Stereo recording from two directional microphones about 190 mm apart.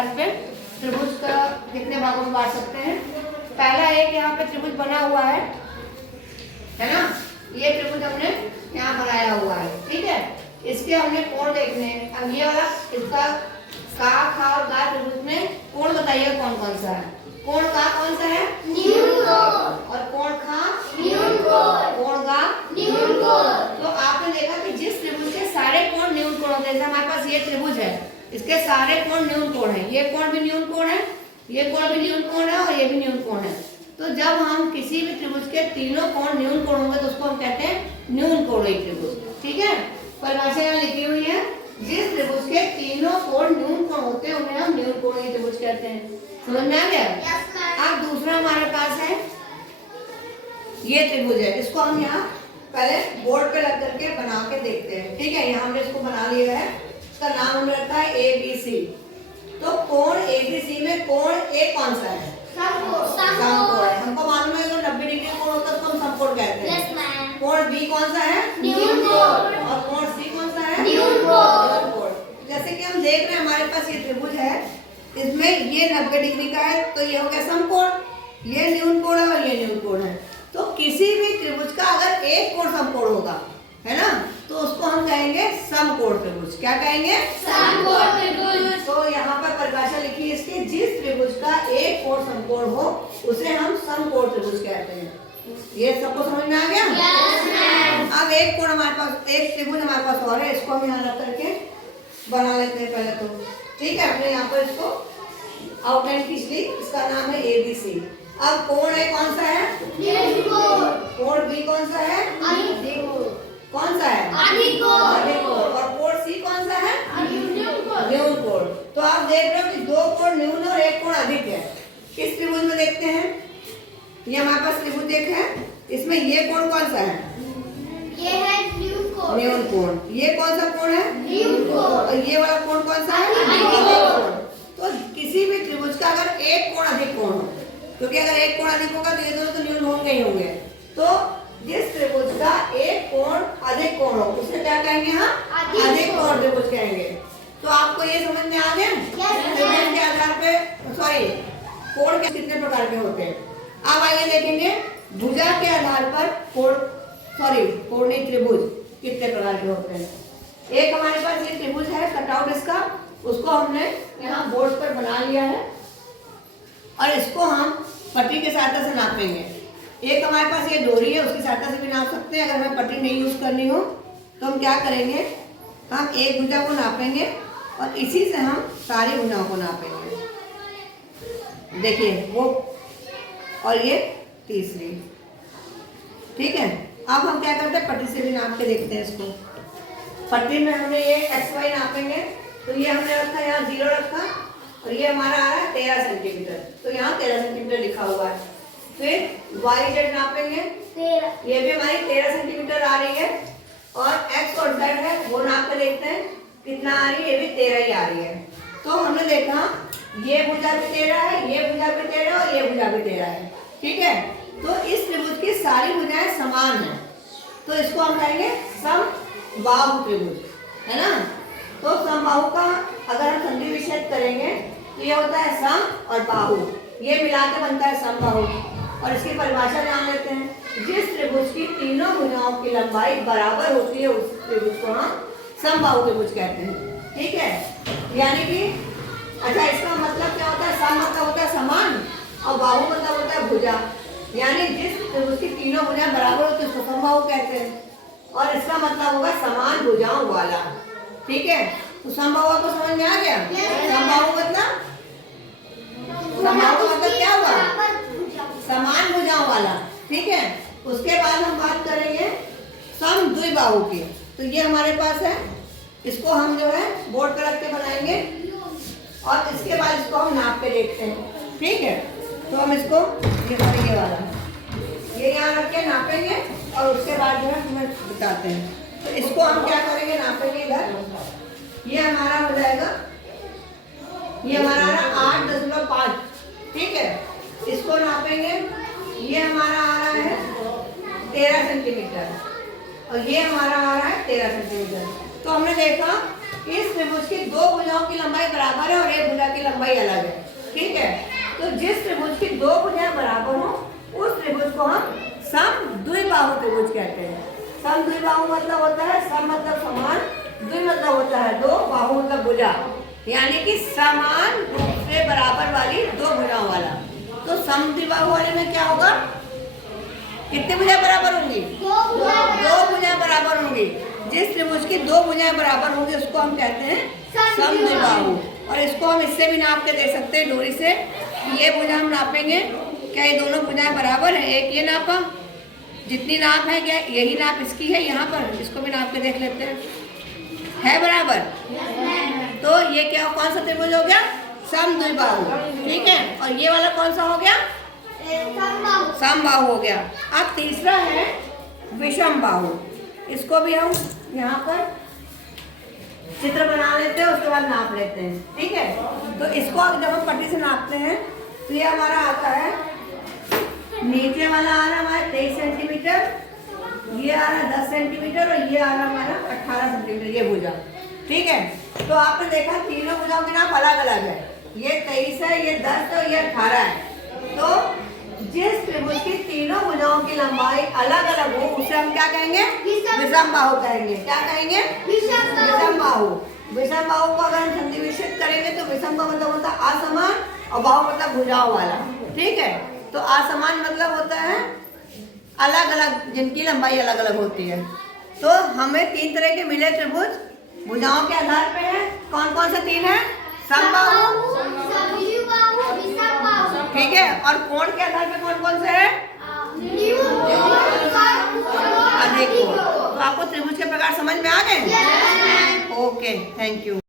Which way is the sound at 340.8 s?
5° left (ahead or behind).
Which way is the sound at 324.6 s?
15° left (ahead or behind).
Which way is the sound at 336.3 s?
5° left (ahead or behind).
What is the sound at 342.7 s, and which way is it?
A woman's voice, 10° left (ahead or behind).